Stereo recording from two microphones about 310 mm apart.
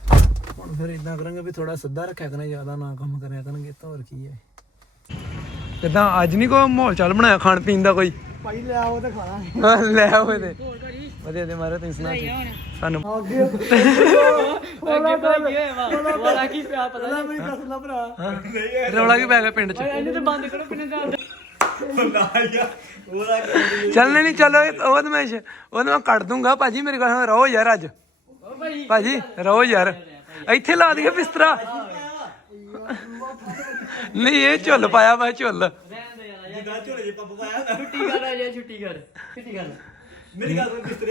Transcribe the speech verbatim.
ਹੁਣ ਫਿਰ ਇਦਾਂ ਕਰਾਂਗੇ ਵੀ ਥੋੜਾ ਸਿੱਧਾ ਰੱਖਿਆ ਕਰਾਂਗੇ, ਜ਼ਿਆਦਾ ਨਾ ਕੰਮ ਕਰਿਆ ਕਰਾਂਗੇ ਤਾਂ ਹੋਰ ਕੀ ਹੈ। ਕਿੱਦਾਂ ਅੱਜ ਨਹੀਂ ਕੋਈ ਮਾਹੌਲ ਚਾਲ ਬਣਾਇਆ ਖਾਣ ਪੀਣ ਦਾ ਕੋਈ? ਭਾਈ ਲੈ ਆਓ ਤੇ ਖਾਣਾ ਲੈ ਆਓ ਤੇ ਵਧੀਆ ਤੇ ਮਾਰੇ ਤੁਸੀਂ ਸੁਣਾ ਸਾਨੂੰ ਅੱਗੇ ਰੌਲਾ ਕੀ ਪਿਆ ਪਤਾ ਨਹੀਂ ਮੇਰੀ ਕਸਮ ਭਰਾ ਨਹੀਂ ਰੌਲਾ ਕੀ ਪੈ ਗਿਆ ਪਿੰਡ ਚ ਇਹਨੇ ਤੇ ਬੰਦ ਕਰੋ ਪਿੰਡ ਚੱਲ ਚੱਲਣੇ ਨਹੀਂ ਚਲੋ ਉਹ ਤਾਂ ਮੈਂ ਉਹ ਮੈਂ ਕੱਢ ਦੂੰਗਾ ਭਾਜੀ ਮੇਰੇ ਕੋਲ ਰਹੋ ਯਾਰ ਅੱਜ ਭਾਜੀ ਰਹੋ ਯਾਰ ਇੱਥੇ ਲਾ ਦਈਏ ਬਿਸਤਰਾ ਨਹੀਂ ਇਹ ਝੁੱਲ ਪਾਇਆ ਵਾ ਝੁੱਲ ਛੁੱਟੀ ਕਰ ਛੁੱਟੀ ਕਰ ਛੁੱਟੀ ਕਰ ਮੇਰੀ ਗੱਲ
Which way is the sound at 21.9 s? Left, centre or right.
Right.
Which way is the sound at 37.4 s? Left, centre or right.
Right.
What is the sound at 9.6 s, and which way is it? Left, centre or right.
A man's voice, centre.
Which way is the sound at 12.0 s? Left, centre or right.
Right.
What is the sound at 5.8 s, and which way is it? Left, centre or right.
Speech, centre.